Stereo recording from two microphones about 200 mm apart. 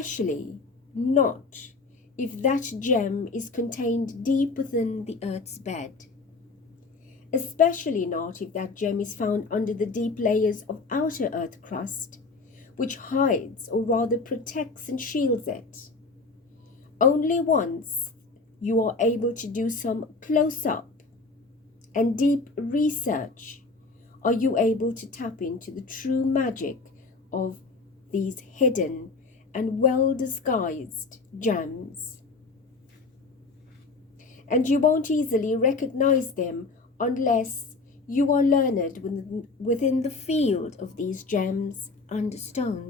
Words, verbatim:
especially not if that gem is contained deep within the earth's bed. Especially not if that gem is found under the deep layers of outer earth crust, which hides or rather protects and shields it. Only once you are able to do some close-up and deep research are you able to tap into the true magic of these hidden and well-disguised gems. And you won't easily recognize them unless you are learned within the field of these gems and stones.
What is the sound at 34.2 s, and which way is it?
A woman's voice, 40° left (ahead or behind).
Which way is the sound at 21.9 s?
40° left (ahead or behind).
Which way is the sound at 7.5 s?
40° left (ahead or behind).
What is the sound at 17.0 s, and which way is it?
A woman's voice, 40° left (ahead or behind).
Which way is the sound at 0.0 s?
40° left (ahead or behind).